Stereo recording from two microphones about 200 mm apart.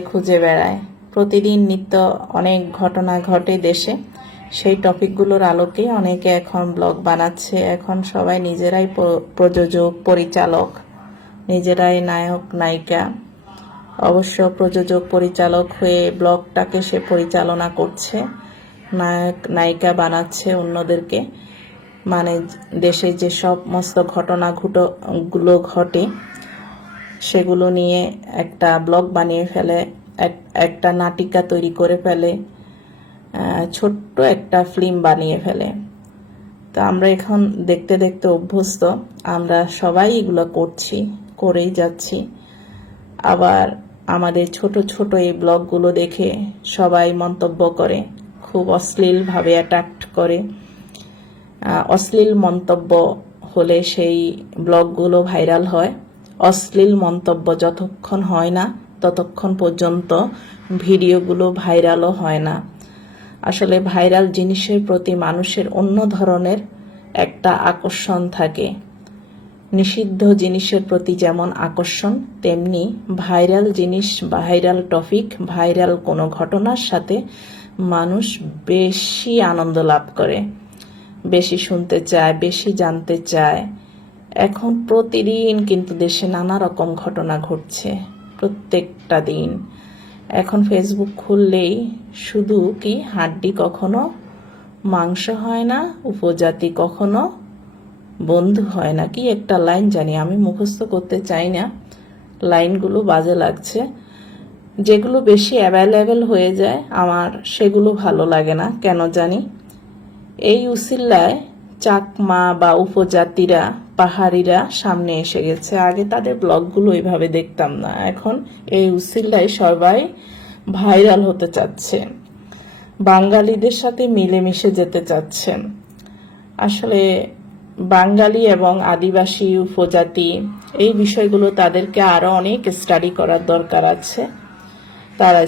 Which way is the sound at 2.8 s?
20° left (ahead or behind).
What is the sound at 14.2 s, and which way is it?
Speech, 10° left (ahead or behind).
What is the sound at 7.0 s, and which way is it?
Speech, 20° left (ahead or behind).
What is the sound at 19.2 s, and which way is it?
Speech, 15° left (ahead or behind).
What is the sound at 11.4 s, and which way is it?
A woman's voice, 10° left (ahead or behind).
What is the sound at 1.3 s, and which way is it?
A woman's voice, 20° left (ahead or behind).